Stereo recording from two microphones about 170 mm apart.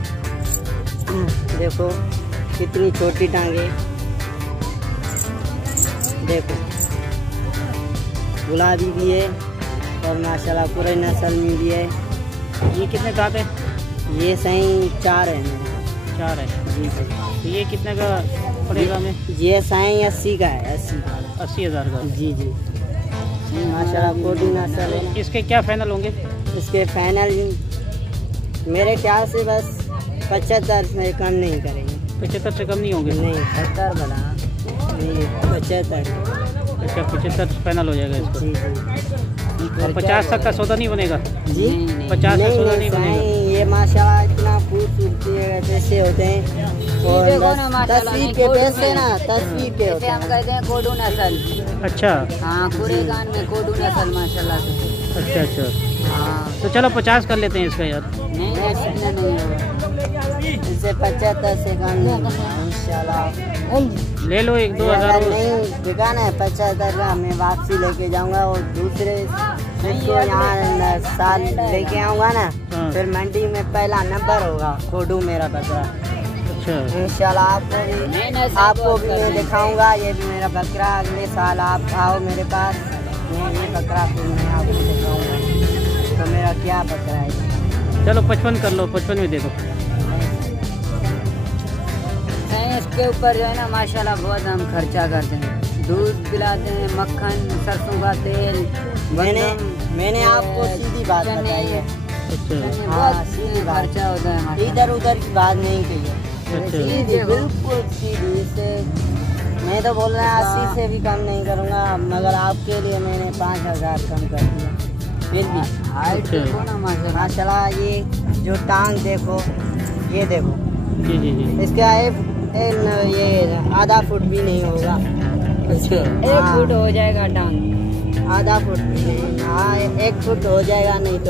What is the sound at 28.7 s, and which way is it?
Speech, 35° right (ahead or behind).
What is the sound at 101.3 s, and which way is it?
Music, 25° left (ahead or behind).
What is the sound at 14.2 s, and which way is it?
Speech, 40° right (ahead or behind).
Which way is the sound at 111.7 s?
25° right (ahead or behind).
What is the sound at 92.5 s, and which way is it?
Music, 35° left (ahead or behind).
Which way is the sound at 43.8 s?
35° right (ahead or behind).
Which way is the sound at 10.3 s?
40° right (ahead or behind).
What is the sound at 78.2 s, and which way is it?
Speech, 30° left (ahead or behind).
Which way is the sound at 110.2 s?
20° right (ahead or behind).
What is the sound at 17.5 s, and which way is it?
Speech, centre (ahead or behind).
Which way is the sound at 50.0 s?
20° left (ahead or behind).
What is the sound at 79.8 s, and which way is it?
Music, 15° right (ahead or behind).